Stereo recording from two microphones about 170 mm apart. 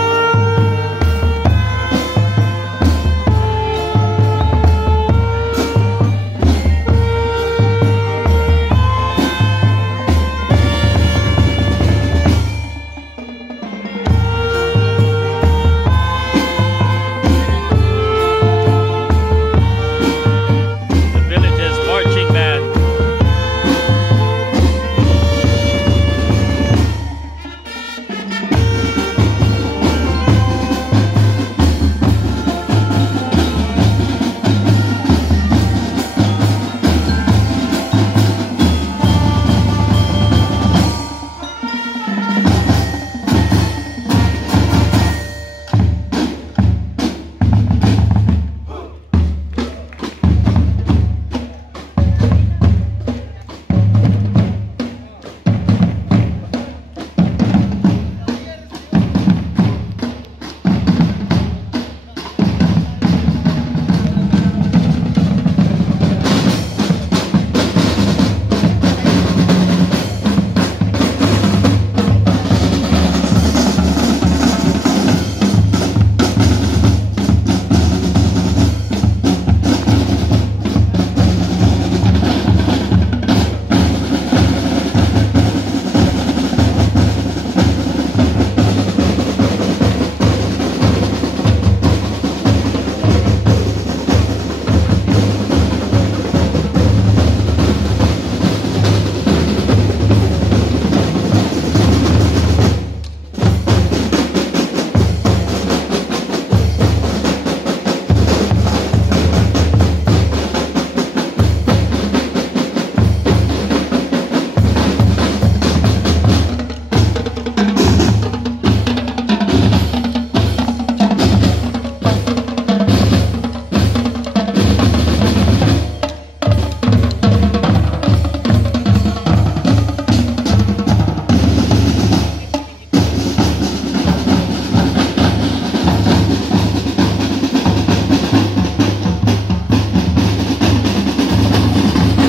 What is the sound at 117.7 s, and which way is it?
Percussion, 20° right (ahead or behind).